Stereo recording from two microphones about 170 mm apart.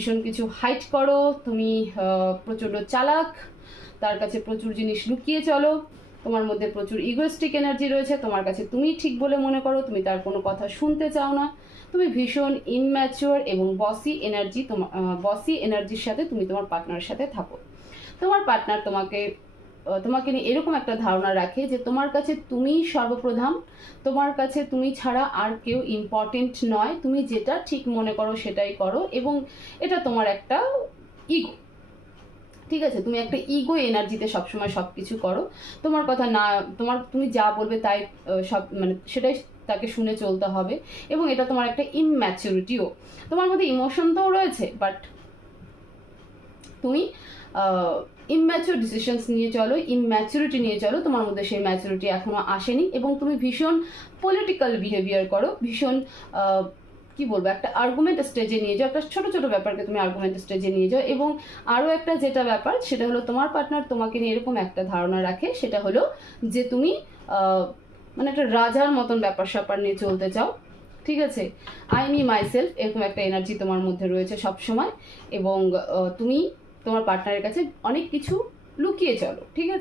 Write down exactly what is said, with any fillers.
ভীষণ কিছু হাইড করো, তুমি প্রচণ্ড চালাক, তার কাছে প্রচুর জিনিস লুকিয়ে চলো, তোমার মধ্যে প্রচুর ইগোয়েস্টিক এনার্জি রয়েছে, তোমার কাছে তুমি ঠিক বলে মনে করো, তুমি তার কোনো কথা শুনতে চাও না, তুমি ভীষণ ইনম্যাচিওর এবং বসি এনার্জি তোমার বসি এনার্জির সাথে তুমি তোমার পার্টনারের সাথে থাকো। তোমার পার্টনার তোমাকে তোমাকে নিয়ে এরকম একটা ধারণা রাখে যে তোমার কাছে তুমিই সর্বপ্রধান, তোমার কাছে তুমি ছাড়া আর কেউ ইম্পর্টেন্ট নয়, তুমি যেটা ঠিক মনে করো সেটাই করো, এবং এটা তোমার একটা ইগো, ঠিক আছে? তুমি একটা ইগো এনার্জিতে সবসময় সব কিছু করো, তোমার কথা না, তোমার তুমি যা বলবে তাই সব মানে সেটাই তাকে শুনে চলতে হবে, এবং এটা তোমার একটা ইমম্যাচুরিটিও। তোমার মধ্যে ইমোশন তো রয়েছে, বাট তুমি ইমম্যাচিওর ডিসিশনস নিয়ে চলো, ইমম্যাচুরিটি নিয়ে চলো, তোমার মধ্যে সেই ম্যাচুরিটি এখনো আসেনি, এবং তুমি ভীষণ পলিটিক্যাল বিহেভিয়ার করো, ভীষণ কি বলবো একটা আর্গুমেন্ট স্টেজে নিয়ে যাও, একটা ছোটো ছোটো ব্যাপারকে তুমি আর্গুমেন্ট স্টেজে নিয়ে যাও। এবং আরও একটা যেটা ব্যাপার সেটা হলো তোমার পার্টনার তোমাকে নিয়ে এরকম একটা ধারণা রাখে, সেটা হলো যে তুমি মানে একটা রাজার মতন ব্যাপার স্যাপার নিয়ে চলতে চাও, ঠিক আছে? আই নি মাইসেলফ এরকম একটা এনার্জি তোমার মধ্যে রয়েছে সবসময়, এবং তুমি তোমার পার্টনারের কাছে অনেক কিছু লুকিয়ে চলো, ঠিক আছে?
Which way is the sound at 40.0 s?
15° left (ahead or behind).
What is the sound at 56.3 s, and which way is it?
A woman's voice, 15° left (ahead or behind).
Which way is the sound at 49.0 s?
10° left (ahead or behind).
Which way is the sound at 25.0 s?
15° left (ahead or behind).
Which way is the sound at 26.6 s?
15° left (ahead or behind).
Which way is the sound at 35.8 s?
15° left (ahead or behind).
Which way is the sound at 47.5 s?
10° left (ahead or behind).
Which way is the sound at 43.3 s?
10° left (ahead or behind).